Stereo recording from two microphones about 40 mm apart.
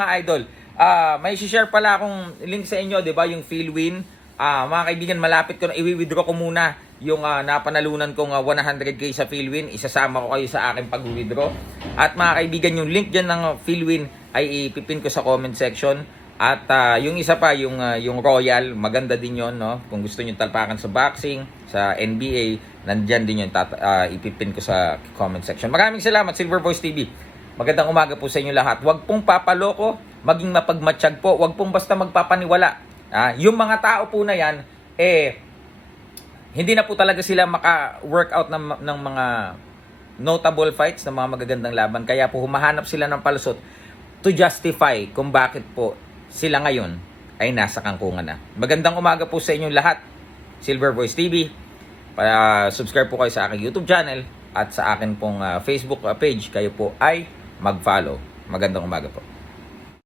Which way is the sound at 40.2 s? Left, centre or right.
Centre.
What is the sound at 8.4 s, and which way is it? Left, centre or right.
A man's voice, centre.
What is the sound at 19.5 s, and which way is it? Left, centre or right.
Speech, centre.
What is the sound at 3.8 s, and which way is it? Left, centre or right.
A man's voice, centre.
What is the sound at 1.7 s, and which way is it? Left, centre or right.
A man's voice, centre.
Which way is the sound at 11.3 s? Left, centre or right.
Left.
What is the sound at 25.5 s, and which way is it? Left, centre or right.
Speech, centre.